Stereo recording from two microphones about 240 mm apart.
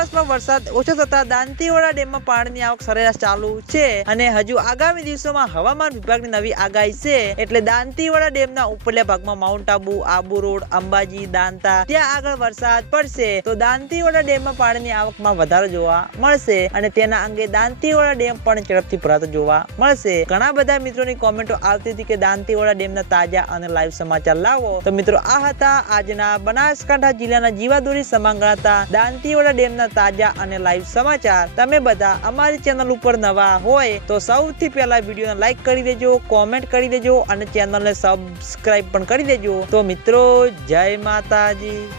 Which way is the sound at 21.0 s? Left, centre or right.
Right.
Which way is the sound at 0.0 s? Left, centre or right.
Right.